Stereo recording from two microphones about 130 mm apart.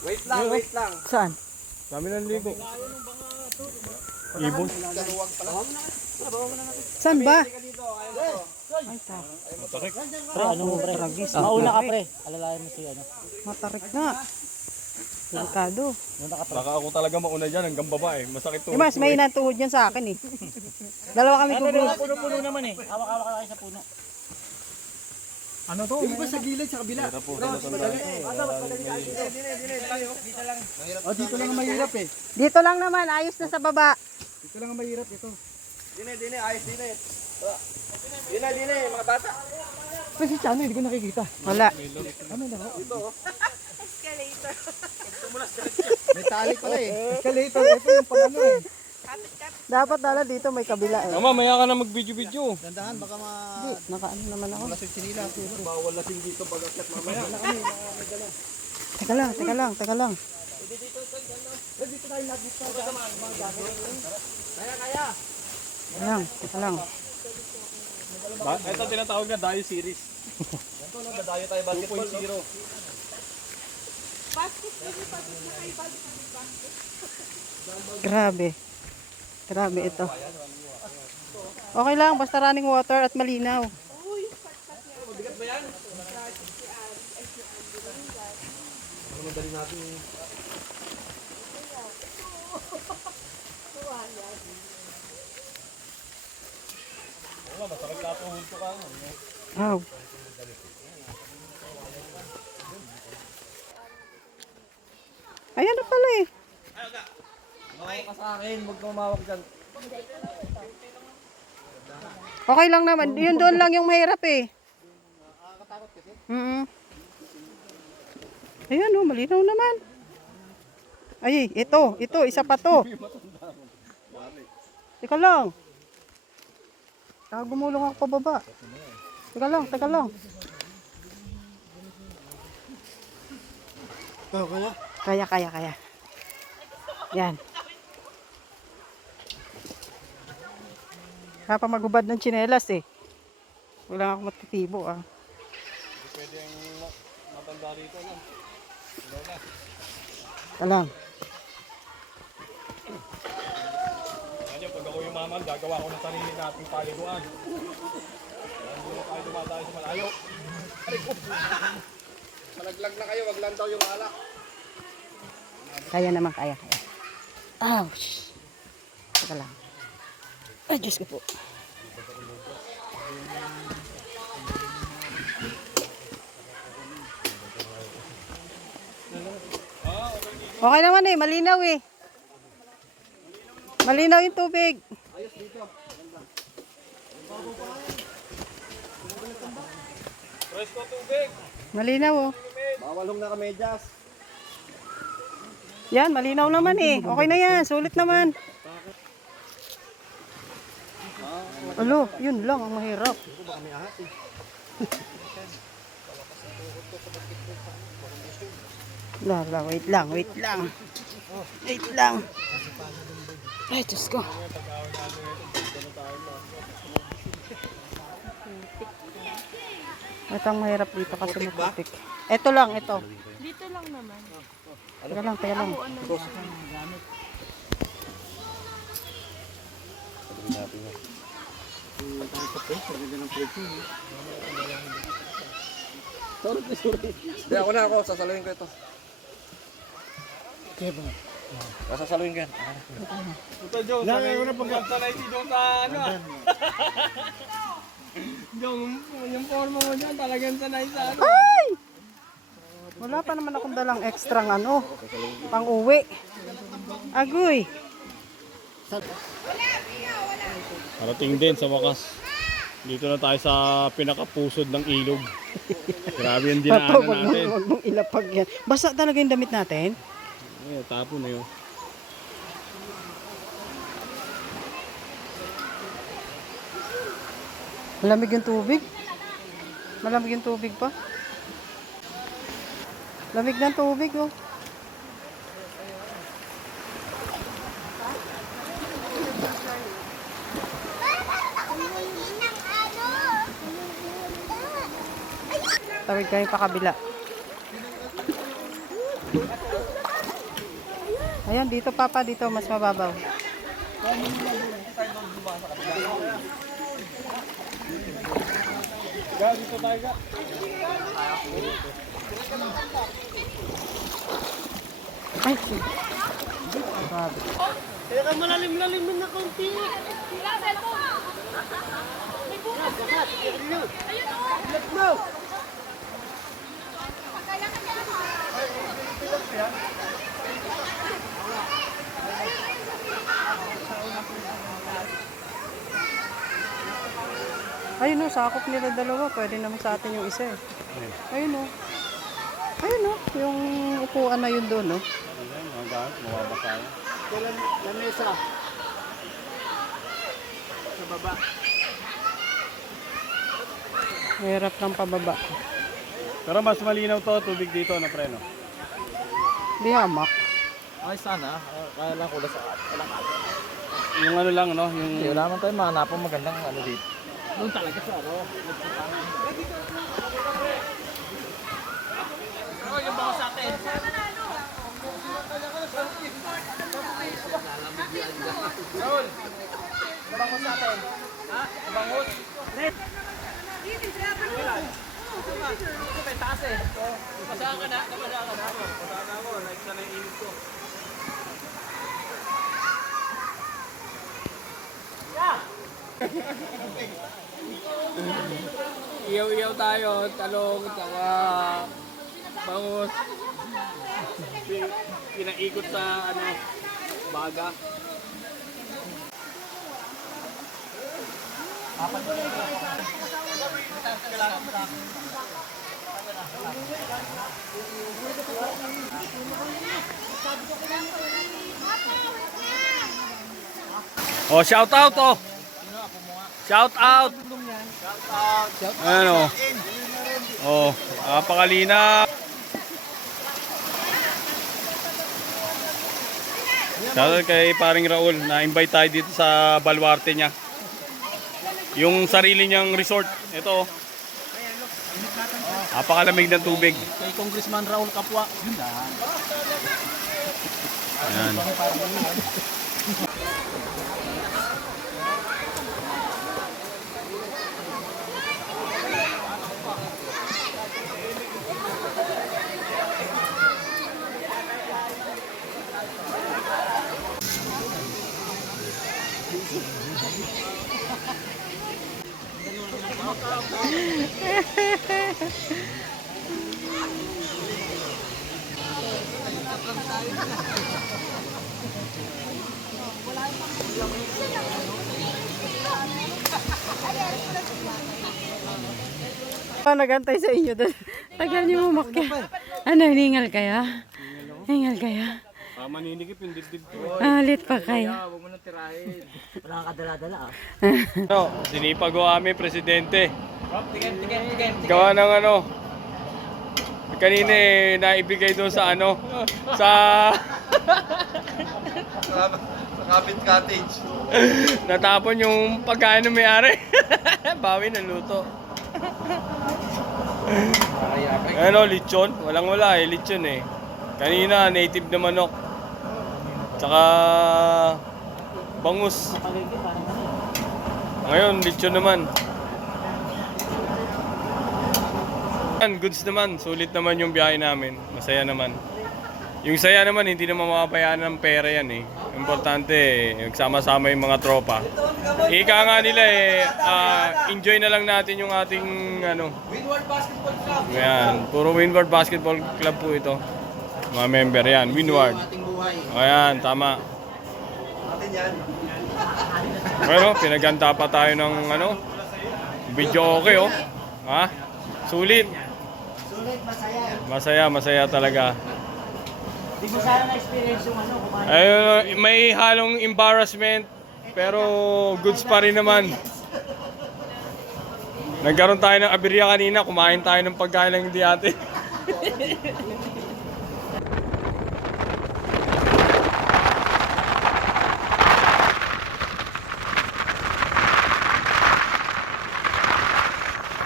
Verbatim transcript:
Wait lang, wait lang. Saan? Dami ng ligo. Ibon. Saan ba? Ay, ta. Matarik. Pre, ano mo pre? Mauna ka pre. Alalayan mo si ano. Matarik nga. Delikado. Baka ako talaga mauna dyan hanggang baba eh. Masakit tuhod. Mas may inantuhod yan sa akin eh. Dalawa kami gugulong. Puno-puno naman eh. Hawak-hawak ka kayo sa puno. Ano to? Yung ba sa gilid sa kabila? Ano mas madali? Ano mas madali? Dito lang. Oh, dito lang ang mahirap eh. Dito lang naman, ayos na sa baba. Dito lang ang mahirap ito. Dine, dine, ayos dine. Dine, dine, mga bata. Kasi siya ano, hindi ko nakikita. Wala. Ano na? Ito oh. Escalator. May tali pala eh. Escalator, ito yung pang ano eh. Dapat dala dito may kabila eh. Mama, maya ka na mag-video-video. Dandahan, baka ma... Hindi, naka-ano naman ako. Lasing sinila. Bawal lasing dito pag-akyat mamaya. Wala kami, nakakagala. Teka lang, teka lang, teka lang. Dito, dito, dito. Dito tayo lagot sa mga gagawin. Kaya, kaya. Teka lang, teka lang. Ito tinatawag na Dayo Series. Ito na, Dayo tayo basketball. two point oh. Basketball, basketball kayo basketball. Grabe. Grabe ito. Okay lang, basta running water at malinaw. Mabigat ba yan? Madali natin eh. Wala, masakit na ito hulto ka. Wow. Ayan na pala eh. Mawak ka sa akin, huwag kumawak dyan. Okay lang naman, yun doon lang yung mahirap eh. Nakakatakot kasi? Mm-hmm. Ayan o, malinaw naman. Ay, ito, ito, isa pa to. Teka lang. Saka gumulong ako pababa. Teka lang, teka lang. Kaya? Kaya, kaya, kaya. Yan. Kaya pa maghubad ng tsinelas eh. Wala akong matitibo ah. Pwede yung matanda rito lang. Ito lang. Ano, pag ako yung maman, gagawa ko ng sarili nating paliguan. Hindi na tayo dumatayo sa malayo. Malaglag na kayo, wag lang daw yung alak. Kaya naman, kaya, kaya. Ouch! Teka lang. Ay, Diyos ko po. Okay naman eh, malinaw eh. Malinaw yung tubig. Ayos dito. Presko tubig. Malinaw oh. Bawal hong nakamedyas. Yan, malinaw naman eh. Okay na yan, sulit naman. Alo, yun lang ang mahirap. La, la, wait lang, wait lang. Wait lang. Ay, Diyos ko. Ito ang mahirap dito kasi maputik. Ito lang, ito. Dito lang naman. Teka lang, teka lang. Sorry, sorry. Hindi, ako na ako. Sasaluhin ko ito. Okay ba? Sasaluhin ka. Ito, Joe. Sabi ko na pagkatalay si Joe sa ano ah. Joe, yung forma mo dyan talagang sanay sa ano. Ay! Wala pa naman akong dalang extra ano. Pang uwi. Agoy. Parating din sa wakas. Dito na tayo sa pinakapusod ng ilog. Grabe yung dinaanan natin. Huwag mong ilapag yan. Basa talaga yung damit natin? Ay, tapo na yun. Malamig yung tubig? Malamig yung tubig pa? Lamig ng tubig oh. Tawid kayo pa kabila. Ayun, dito papa, dito mas mababaw. Dito tayo. Ay, kaya ka malalim-lalimin na konti. Sila, cellphone. May bukas na. Ayun o. Let's go. Pagkaya ka niya. Ayun o, sakop nila dalawa. Pwede naman sa atin yung isa eh. Ayun o. Ayun o, yung upuan na yun doon o. Ayun, ang mawaba tayo. Kailan lamesa? Sa baba. Mahirap ng pababa. Pero mas malinaw to, tubig dito na preno. Di hamak. Ay sana, kaya lang kula sa walang ato. Yung ano lang no, yung... Hindi, wala naman tayo mahanapang magandang ano dito. Doon talaga sa ano. Ano yung bawa sa atin? Raul, bangus natin. Ha? Bangus. Red. Ito may taas eh. Pasahan ka na. Pasahan ka na ako. Pasahan na ako. Like na yung init ko. Iyaw-iyaw tayo. Talong, tawa, bangus. Pinaikot sa ano, baga. Apat na ito. Oh, shout out oh. Shout out. Shout out. Ano? Oh, napakalina. Shoutout kay paring Raul, na-invite tayo dito sa baluarte niya. Yung sarili niyang resort. Ito. Napakalamig ng tubig. Kay Congressman Raul Kapwa. Ayan. Nagantay sa inyo doon. Tagal niyo umakyat. Ano, hiningal kaya? Hiningal kaya? Ah, maninikip yung dibdib ko. Ah, lit pa kayo. Huwag mo nang tirahin. Wala kang kadala-dala ah. No, sinipag ko aming presidente. Tigil, tigil, tigil. Gawa ng ano. Kanina eh, naibigay doon sa ano. Sa... sa Kapit Cottage. Natapon yung pagkain ng may-ari. Bawi ng luto. Ano, lechon? Walang wala eh, lechon eh. Kanina, native na manok. Tsaka bangus. Ngayon, lechon naman. Goods naman, sulit naman yung biyahe namin. Masaya naman. Yung saya naman, hindi naman makabayaan ng pera yan eh. Importante eh, nagsama-sama yung mga tropa. Ika nga nila eh, uh, enjoy na lang natin yung ating ano. Windward Basketball Club. Ayan, puro Windward Basketball Club po ito. Mga member yan, Windward. Ayan, tama. Pero pinaganda pa tayo ng ano, video okay oh. Ha? Sulit. Sulit, masaya. Masaya, masaya talaga. Hindi mo sana na-experience yung ano, kumain. Ayun, may halong embarrassment, pero goods pa rin naman. Nagkaroon tayo ng aberya kanina, kumain tayo ng pagkain ng hindi atin.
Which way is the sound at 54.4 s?
15° left (ahead or behind).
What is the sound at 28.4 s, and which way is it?
Speech, 30° left (ahead or behind).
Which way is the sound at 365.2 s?
25° left (ahead or behind).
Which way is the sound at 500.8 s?
15° left (ahead or behind).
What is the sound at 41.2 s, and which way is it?
Speech, 40° left (ahead or behind).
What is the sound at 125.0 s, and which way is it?
Speech, 60° left (ahead or behind).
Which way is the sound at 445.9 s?
5° right (ahead or behind).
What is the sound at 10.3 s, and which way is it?
Speech, 50° left (ahead or behind).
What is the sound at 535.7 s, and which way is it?
Speech, 5° left (ahead or behind).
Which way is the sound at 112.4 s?
90° left.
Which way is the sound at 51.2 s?
40° left (ahead or behind).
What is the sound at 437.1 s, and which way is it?
Speech, centre (ahead or behind).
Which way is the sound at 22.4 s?
45° left (ahead or behind).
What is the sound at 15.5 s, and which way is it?
Speech, 50° left (ahead or behind).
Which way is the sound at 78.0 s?
60° left (ahead or behind).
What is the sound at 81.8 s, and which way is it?
Speech, 50° left (ahead or behind).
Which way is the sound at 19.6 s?
45° left (ahead or behind).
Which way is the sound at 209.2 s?
20° left (ahead or behind).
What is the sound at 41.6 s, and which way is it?
Speech, 55° left (ahead or behind).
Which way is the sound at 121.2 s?
75° left (ahead or behind).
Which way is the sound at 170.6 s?
45° left (ahead or behind).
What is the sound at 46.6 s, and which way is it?
Speech, 5° left (ahead or behind).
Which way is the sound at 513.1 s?
40° right (ahead or behind).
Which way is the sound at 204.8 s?
25° left (ahead or behind).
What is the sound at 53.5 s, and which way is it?
Speech, 20° right (ahead or behind).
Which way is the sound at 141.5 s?
25° left (ahead or behind).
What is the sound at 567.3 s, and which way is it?
Speech, 15° left (ahead or behind).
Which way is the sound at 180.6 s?
55° left (ahead or behind).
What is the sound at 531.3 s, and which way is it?
Speech, 10° right (ahead or behind).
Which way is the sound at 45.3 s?
15° left (ahead or behind).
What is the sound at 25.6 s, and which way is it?
Speech, 10° left (ahead or behind).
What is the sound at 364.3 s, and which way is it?
Speech, centre (ahead or behind).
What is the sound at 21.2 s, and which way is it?
Speech, 55° left (ahead or behind).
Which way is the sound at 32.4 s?
25° left (ahead or behind).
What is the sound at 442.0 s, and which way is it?
Speech, 25° left (ahead or behind).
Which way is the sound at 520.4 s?
5° right (ahead or behind).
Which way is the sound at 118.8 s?
90° left.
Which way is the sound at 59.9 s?
40° left (ahead or behind).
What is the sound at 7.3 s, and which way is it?
Speech, 90° left.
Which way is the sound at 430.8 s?
5° right (ahead or behind).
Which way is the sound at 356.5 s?
20° left (ahead or behind).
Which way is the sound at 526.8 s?
5° right (ahead or behind).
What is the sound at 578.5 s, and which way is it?
Speech, 20° left (ahead or behind).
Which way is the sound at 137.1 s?
15° left (ahead or behind).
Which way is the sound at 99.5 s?
65° left (ahead or behind).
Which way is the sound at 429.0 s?
Centre (ahead or behind).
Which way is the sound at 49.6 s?
15° left (ahead or behind).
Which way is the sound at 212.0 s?
10° left (ahead or behind).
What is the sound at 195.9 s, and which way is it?
Speech, 55° left (ahead or behind).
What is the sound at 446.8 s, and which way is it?
Speech, 15° left (ahead or behind).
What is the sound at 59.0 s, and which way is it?
Speech, 25° left (ahead or behind).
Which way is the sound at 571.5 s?
25° left (ahead or behind).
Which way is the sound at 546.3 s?
Centre (ahead or behind).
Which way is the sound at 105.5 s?
60° left (ahead or behind).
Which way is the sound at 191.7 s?
90° left.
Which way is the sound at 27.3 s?
15° left (ahead or behind).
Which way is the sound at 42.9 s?
30° left (ahead or behind).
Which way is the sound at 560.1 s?
5° left (ahead or behind).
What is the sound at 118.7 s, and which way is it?
Speech, 90° left.